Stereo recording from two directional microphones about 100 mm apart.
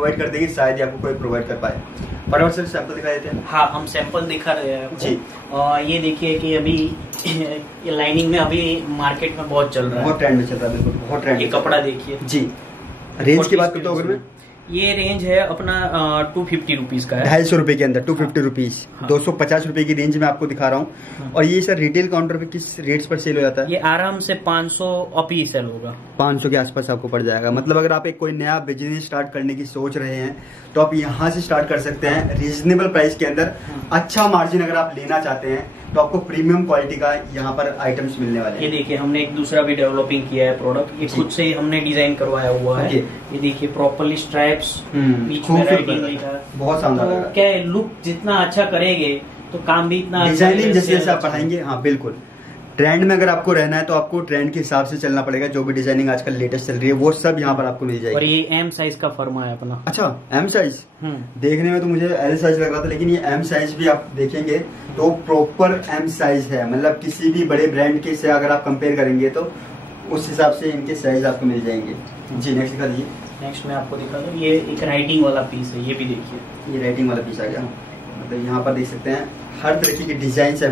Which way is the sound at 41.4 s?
15° right (ahead or behind).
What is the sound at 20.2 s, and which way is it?
Speech, 15° left (ahead or behind).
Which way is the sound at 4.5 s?
5° right (ahead or behind).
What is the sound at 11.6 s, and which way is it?
Speech, 15° left (ahead or behind).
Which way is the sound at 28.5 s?
15° left (ahead or behind).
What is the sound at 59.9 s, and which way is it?
Speech, 15° left (ahead or behind).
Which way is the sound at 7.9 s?
15° right (ahead or behind).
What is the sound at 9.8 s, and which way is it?
A man's voice, 20° left (ahead or behind).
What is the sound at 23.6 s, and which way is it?
Speech, 20° right (ahead or behind).